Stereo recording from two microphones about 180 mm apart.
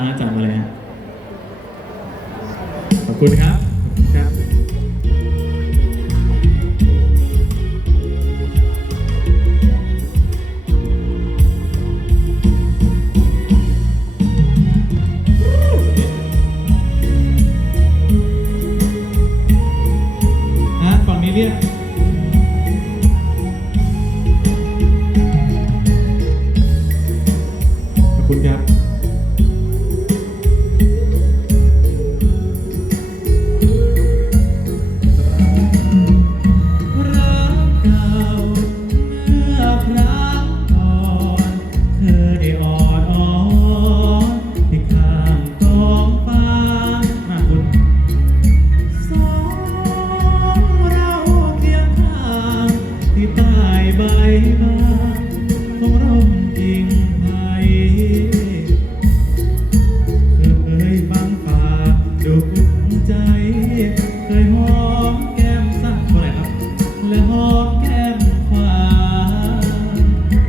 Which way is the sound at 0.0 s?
45° right (ahead or behind).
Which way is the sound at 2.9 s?
50° right (ahead or behind).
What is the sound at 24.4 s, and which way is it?
Music, 40° right (ahead or behind).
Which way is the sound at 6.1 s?
45° right (ahead or behind).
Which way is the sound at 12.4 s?
40° right (ahead or behind).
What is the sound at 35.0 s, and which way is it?
Music, 55° right (ahead or behind).